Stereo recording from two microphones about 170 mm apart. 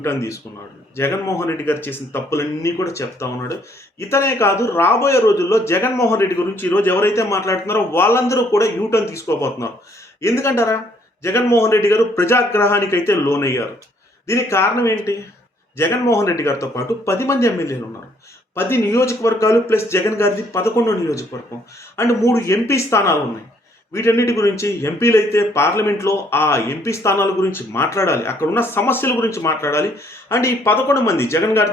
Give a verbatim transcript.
Turn తీసుకున్నాడు. జగన్మోహన్ రెడ్డి గారు చేసిన తప్పులన్నీ కూడా చెప్తా ఉన్నాడు. ఇతనే కాదు, రాబోయే రోజుల్లో జగన్మోహన్ రెడ్డి గురించి ఈరోజు ఎవరైతే మాట్లాడుతున్నారో వాళ్ళందరూ కూడా యూ టర్న్ తీసుకోబోతున్నారు. ఎందుకంటారా, జగన్మోహన్ రెడ్డి గారు ప్రజాగ్రహానికి అయితే లోనయ్యారు. దీనికి కారణం ఏంటి? జగన్మోహన్ రెడ్డి గారితో పాటు పది మంది ఎమ్మెల్యేలు ఉన్నారు. పది నియోజకవర్గాలు ప్లస్ జగన్ గారిది పదకొండు నియోజకవర్గం అండ్ మూడు ఎంపీ స్థానాలు ఉన్నాయి. వీటన్నిటి గురించి ఎంపీలు అయితే పార్లమెంట్లో ఆ ఎంపీ స్థానాల గురించి మాట్లాడాలి, అక్కడ ఉన్న సమస్యల గురించి మాట్లాడాలి. అండ్ ఈ పదకొండు మంది జగన్ గారి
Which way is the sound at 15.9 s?
15° left (ahead or behind).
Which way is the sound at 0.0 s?
15° left (ahead or behind).